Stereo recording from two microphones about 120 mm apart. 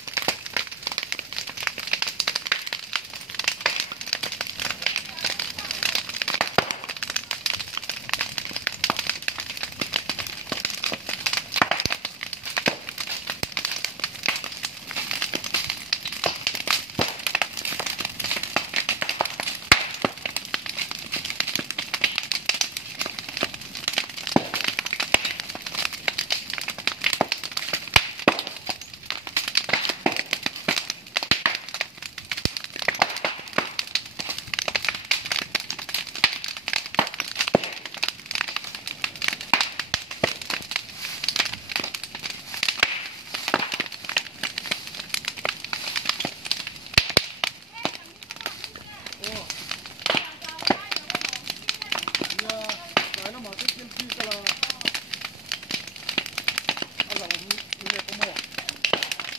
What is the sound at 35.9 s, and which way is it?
Crumpling, 5° right (ahead or behind).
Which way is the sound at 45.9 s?
5° left (ahead or behind).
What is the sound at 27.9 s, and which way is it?
Chop, 5° right (ahead or behind).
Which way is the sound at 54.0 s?
5° left (ahead or behind).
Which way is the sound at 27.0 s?
15° right (ahead or behind).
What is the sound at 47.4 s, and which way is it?
Whip, centre (ahead or behind).